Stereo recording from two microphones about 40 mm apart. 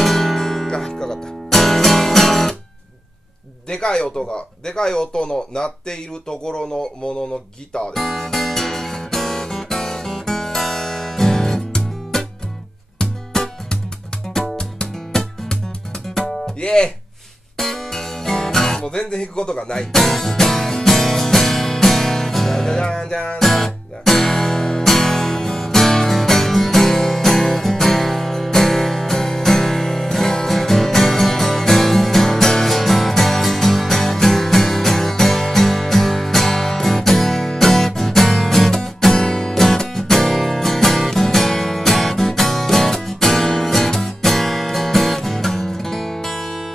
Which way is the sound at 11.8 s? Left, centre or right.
Centre.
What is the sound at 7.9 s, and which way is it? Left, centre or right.
Music, centre.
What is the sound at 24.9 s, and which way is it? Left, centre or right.
Music, centre.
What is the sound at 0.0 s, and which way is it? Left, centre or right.
Music, centre.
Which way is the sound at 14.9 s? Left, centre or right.
Centre.